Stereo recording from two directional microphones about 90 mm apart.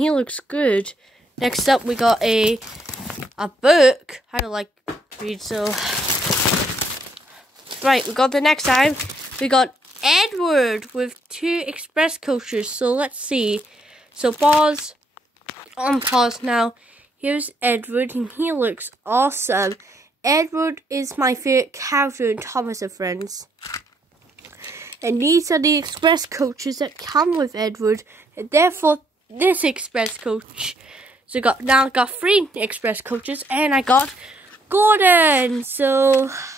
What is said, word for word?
He looks good. Next up, we got a a book. I don't like read, so right. We got the next time. We got Edward with two express coaches. So let's see. So pause. On pause now. Here's Edward, and he looks awesome. Edward is my favorite character in Thomas and Friends. And these are the express coaches that come with Edward, and therefore this express coach. So I got now I got three express coaches, and I got Gordon. So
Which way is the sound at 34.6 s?
20° right (ahead or behind).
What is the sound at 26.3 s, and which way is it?
Speech, 35° right (ahead or behind).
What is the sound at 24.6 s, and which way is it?
Speech, 30° right (ahead or behind).